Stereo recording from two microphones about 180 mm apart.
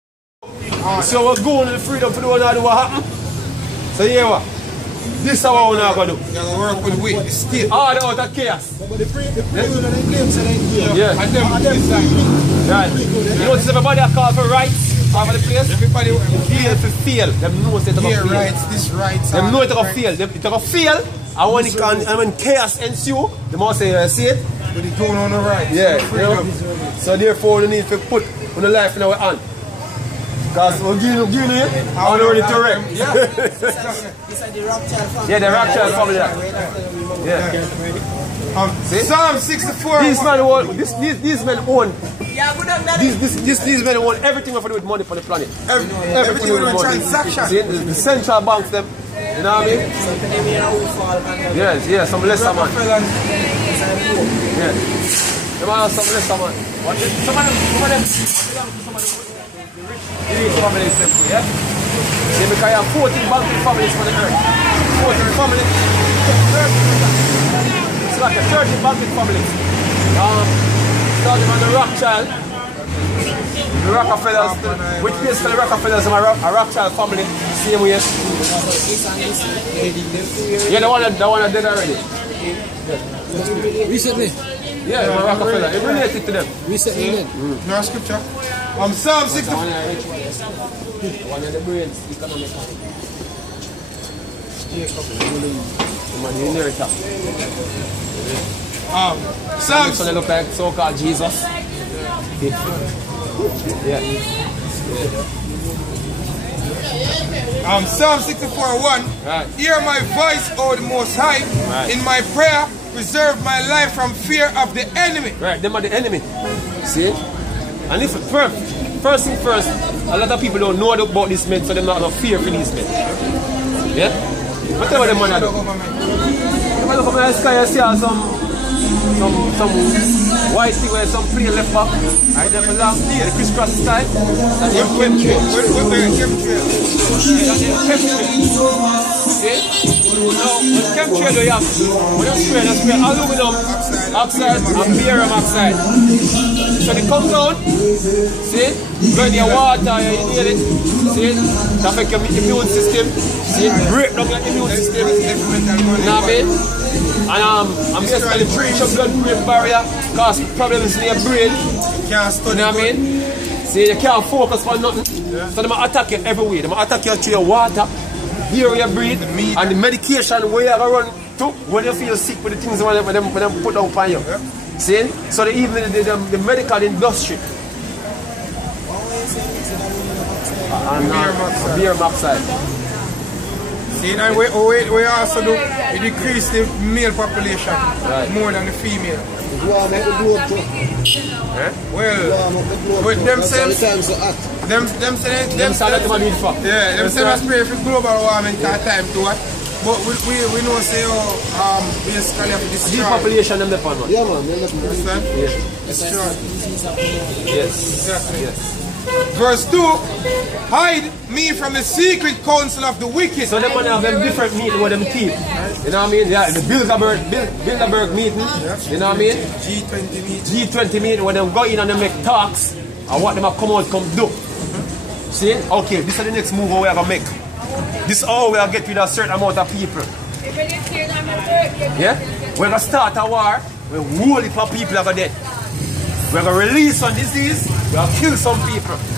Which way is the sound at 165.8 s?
10° right (ahead or behind).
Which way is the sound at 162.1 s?
Centre (ahead or behind).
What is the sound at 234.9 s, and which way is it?
Speech, centre (ahead or behind).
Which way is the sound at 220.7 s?
10° right (ahead or behind).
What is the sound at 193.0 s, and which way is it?
A man's voice, centre (ahead or behind).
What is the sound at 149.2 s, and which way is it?
Speech, centre (ahead or behind).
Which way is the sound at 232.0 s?
10° right (ahead or behind).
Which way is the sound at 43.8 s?
25° right (ahead or behind).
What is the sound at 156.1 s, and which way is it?
Speech, centre (ahead or behind).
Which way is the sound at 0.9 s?
5° right (ahead or behind).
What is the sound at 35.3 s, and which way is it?
Speech, centre (ahead or behind).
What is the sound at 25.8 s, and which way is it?
A man's voice, 25° right (ahead or behind).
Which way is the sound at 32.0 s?
5° right (ahead or behind).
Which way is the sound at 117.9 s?
15° right (ahead or behind).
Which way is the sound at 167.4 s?
10° right (ahead or behind).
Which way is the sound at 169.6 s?
5° right (ahead or behind).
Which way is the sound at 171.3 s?
Centre (ahead or behind).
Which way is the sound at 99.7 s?
Centre (ahead or behind).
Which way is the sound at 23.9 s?
10° right (ahead or behind).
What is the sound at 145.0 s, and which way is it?
Speech, 10° right (ahead or behind).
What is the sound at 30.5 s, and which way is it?
A man's voice, 15° right (ahead or behind).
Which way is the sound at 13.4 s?
5° right (ahead or behind).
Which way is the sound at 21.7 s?
15° right (ahead or behind).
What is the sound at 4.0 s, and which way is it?
Speech, 10° right (ahead or behind).